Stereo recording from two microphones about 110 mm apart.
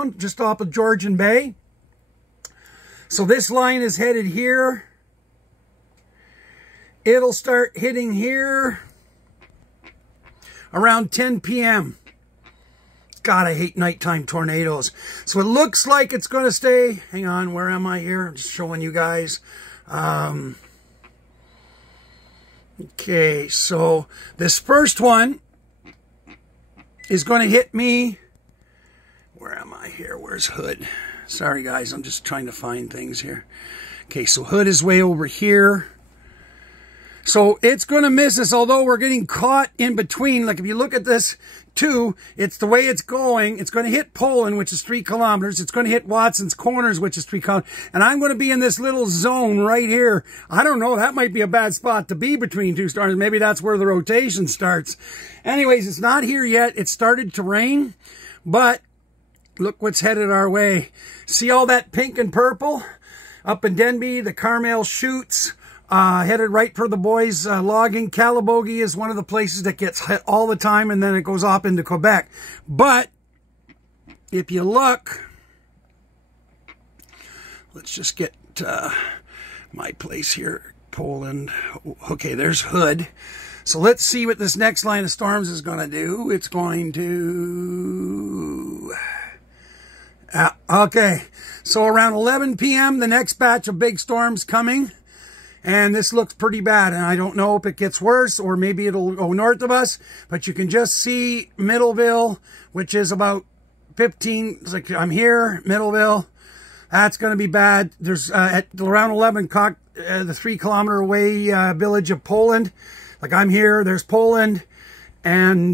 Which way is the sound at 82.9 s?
30° right (ahead or behind).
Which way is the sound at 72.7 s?
65° right (ahead or behind).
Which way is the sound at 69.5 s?
25° right (ahead or behind).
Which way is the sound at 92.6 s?
40° right (ahead or behind).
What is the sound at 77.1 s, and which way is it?
Speech, 65° right (ahead or behind).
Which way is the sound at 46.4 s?
50° right (ahead or behind).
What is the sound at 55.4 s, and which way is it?
Speech, 30° right (ahead or behind).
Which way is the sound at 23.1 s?
35° right (ahead or behind).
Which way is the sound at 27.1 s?
50° right (ahead or behind).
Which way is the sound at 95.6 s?
30° right (ahead or behind).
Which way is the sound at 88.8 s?
30° right (ahead or behind).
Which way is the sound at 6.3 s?
25° right (ahead or behind).